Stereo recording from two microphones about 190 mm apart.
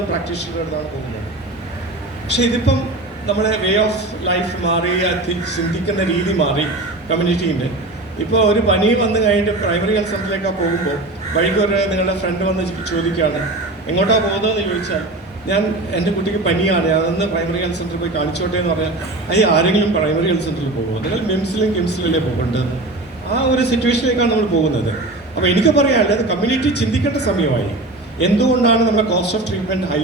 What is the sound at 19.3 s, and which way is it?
A man's voice, 60° left (ahead or behind).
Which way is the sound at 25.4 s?
60° left (ahead or behind).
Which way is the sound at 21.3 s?
65° left (ahead or behind).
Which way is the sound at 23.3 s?
65° left (ahead or behind).